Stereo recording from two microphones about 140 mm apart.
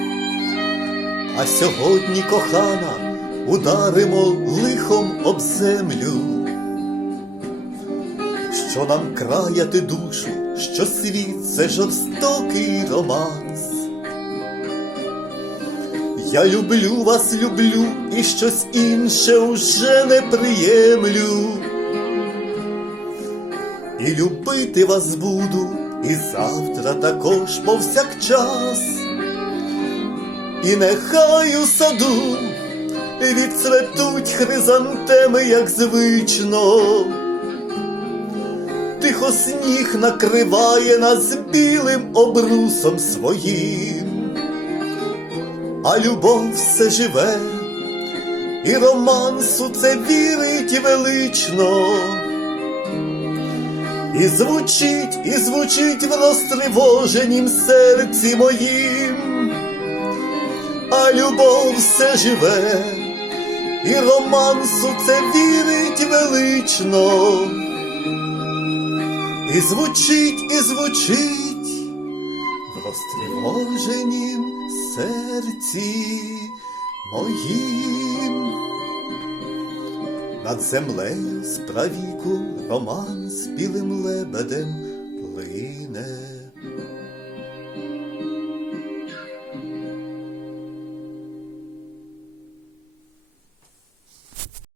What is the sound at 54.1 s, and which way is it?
Music, 20° left (ahead or behind).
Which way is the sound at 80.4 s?
25° left (ahead or behind).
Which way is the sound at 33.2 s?
25° left (ahead or behind).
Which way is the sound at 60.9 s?
25° left (ahead or behind).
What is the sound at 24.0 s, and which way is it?
Music, 25° left (ahead or behind).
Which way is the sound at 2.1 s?
25° left (ahead or behind).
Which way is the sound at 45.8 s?
25° left (ahead or behind).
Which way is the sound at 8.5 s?
20° left (ahead or behind).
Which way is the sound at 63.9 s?
25° left (ahead or behind).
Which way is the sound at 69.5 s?
25° left (ahead or behind).